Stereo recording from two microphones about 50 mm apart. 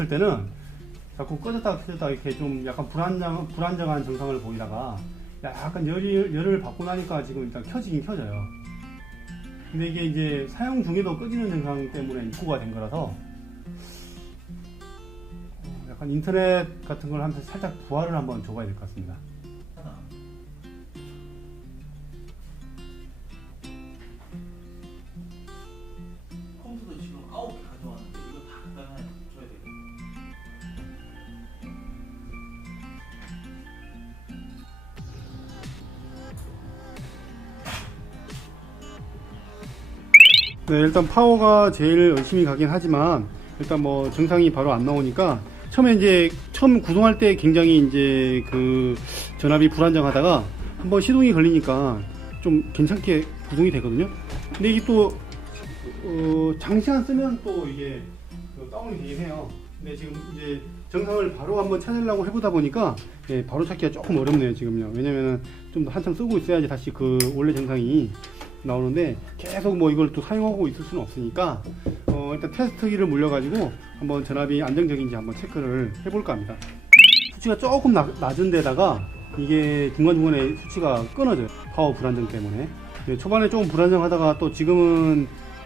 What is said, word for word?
그럴 때는 자꾸 꺼졌다 켜졌다 이렇게 좀 약간 불안정, 불안정한 증상을 보이다가 약간 열이, 열을 받고 나니까 지금 일단 켜지긴 켜져요. 근데 이게 이제 사용 중에도 꺼지는 증상 때문에 입고가 된 거라서 약간 인터넷 같은 걸 하면서 살짝 부하를 한번 줘봐야 될 것 같습니다. 컴퓨터 지금 아홉 개 가져왔는데 이거 다 갖다 줘야 돼요. 네, 일단 파워가 제일 열심히 가긴 하지만 일단 뭐 증상이 바로 안 나오니까 처음에 이제 처음 구동할 때 굉장히 이제 그 전압이 불안정하다가 한번 시동이 걸리니까 좀 괜찮게 구동이 되거든요. 근데 이게 또 어 장시간 쓰면 또 이게 다운이 되긴 해요. 근데 지금 이제 정상을 바로 한번 찾으려고 해보다 보니까 예, 바로 찾기가 조금 어렵네요 지금요. 왜냐면은 좀 더 한참 쓰고 있어야지 다시 그 원래 정상이 나오는데 계속 뭐 이걸 또 사용하고 있을 수는 없으니까 어 일단 테스트기를 물려가지고 한번 전압이 안정적인지 한번 체크를 해볼까 합니다. 수치가 조금 나, 낮은 데다가 이게 중간중간에 수치가 끊어져요. 파워 불안정 때문에. 초반에 조금 불안정하다가 또 지금은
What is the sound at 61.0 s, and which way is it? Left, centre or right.
Speech, right.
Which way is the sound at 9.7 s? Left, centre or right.
Right.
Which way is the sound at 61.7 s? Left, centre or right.
Right.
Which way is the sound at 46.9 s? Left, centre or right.
Right.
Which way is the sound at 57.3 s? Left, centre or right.
Centre.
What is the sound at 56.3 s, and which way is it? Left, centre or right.
Speech, right.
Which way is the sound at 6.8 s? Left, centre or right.
Right.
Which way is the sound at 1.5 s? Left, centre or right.
Right.